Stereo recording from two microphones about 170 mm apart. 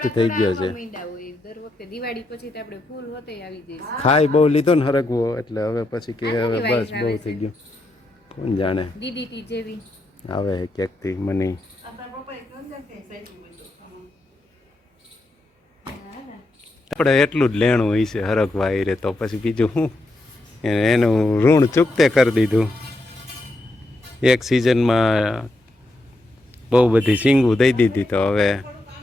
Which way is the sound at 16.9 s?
5° left (ahead or behind).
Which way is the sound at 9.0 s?
90° left.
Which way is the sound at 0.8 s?
55° left (ahead or behind).